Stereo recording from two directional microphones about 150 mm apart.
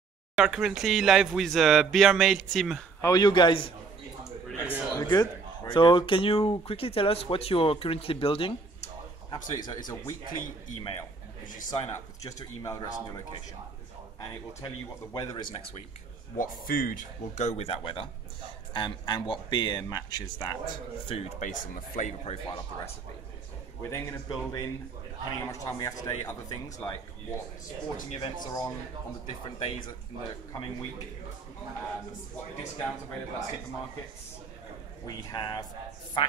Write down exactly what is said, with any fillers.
We are currently live with a Beer Mail team. How are you guys? You good? So can you quickly tell us what you're currently building? Absolutely. So it's a weekly email. You sign up with just your email address and your location, and it will tell you what the weather is next week, what food will go with that weather, um, and what beer matches that food based on the flavour profile of the recipe. We're then going to build in, depending on how much time we have today, other things like what sporting events are on on the different days in the coming week, um, what discounts available at supermarkets. We have fact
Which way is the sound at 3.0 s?
25° left (ahead or behind).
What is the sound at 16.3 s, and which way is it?
Speech, 70° left (ahead or behind).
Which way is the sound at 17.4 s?
45° left (ahead or behind).